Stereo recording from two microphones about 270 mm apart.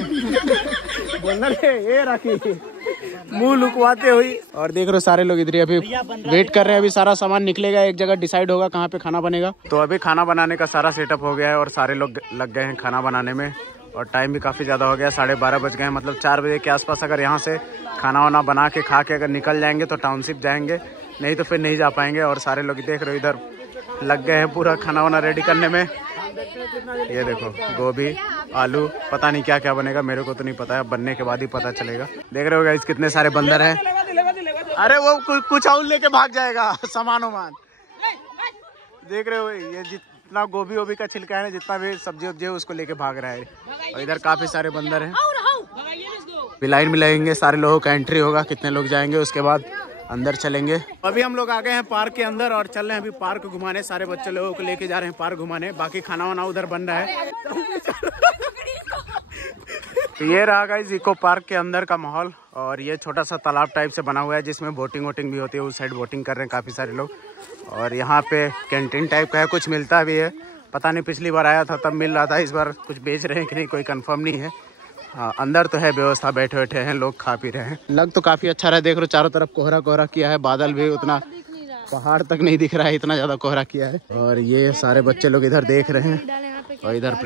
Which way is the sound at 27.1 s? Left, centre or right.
Centre.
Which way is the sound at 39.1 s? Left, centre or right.
Centre.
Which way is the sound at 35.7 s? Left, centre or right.
Left.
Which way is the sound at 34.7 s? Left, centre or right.
Centre.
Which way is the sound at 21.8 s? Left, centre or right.
Centre.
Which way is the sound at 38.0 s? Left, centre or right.
Right.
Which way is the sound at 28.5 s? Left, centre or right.
Centre.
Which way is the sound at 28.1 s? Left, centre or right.
Centre.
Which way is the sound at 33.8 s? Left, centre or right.
Left.